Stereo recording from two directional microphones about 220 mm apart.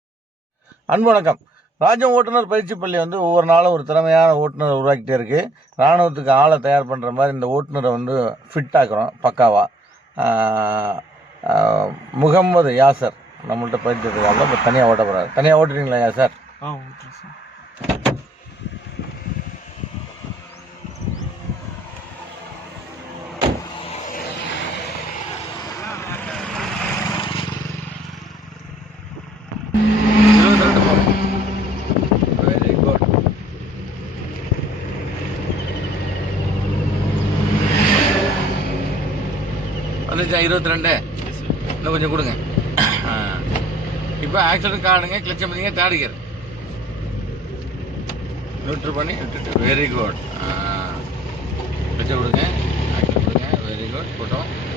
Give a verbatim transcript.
அன்பு வணக்கம். ராஜ்யம் ஓட்டுநர் பயிற்சி பள்ளி வந்து ஒவ்வொரு நாளும் ஒரு திறமையான ஓட்டுநரை உருவாக்கிட்டே இருக்குது. இராணுவத்துக்கு ஆளை தயார் பண்ணுற மாதிரி இந்த ஓட்டுநரை வந்து ஃபிட் ஆக்குறோம் பக்காவாக. முகமது யாசர் நம்மள்கிட்ட பயிற்சிக்கிறதுக்காக இப்போ தனியாக ஓட்ட போகிறாரு. தனியாக ஓட்டுறீங்களா யாசர்? ஆ ஓட்டுறேன் சார். Very good. வந்துச்சா இருபத்தி ரெண்டு? இன்னும் கொஞ்சம் கொடுங்க. இப்போ ஆக்சிடென்ட் காணுங்க, கிளச்சை பண்ணிங்க, தாடிக்கர் நியூட்ரு பண்ணி விட்டுட்டு. Very good. கிளச்சை கொடுங்க, ஆக்சிடென்ட் கொடுங்க. Very good. போட்டோம்.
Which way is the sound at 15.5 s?
10° right (ahead or behind).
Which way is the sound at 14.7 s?
20° right (ahead or behind).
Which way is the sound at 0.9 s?
10° right (ahead or behind).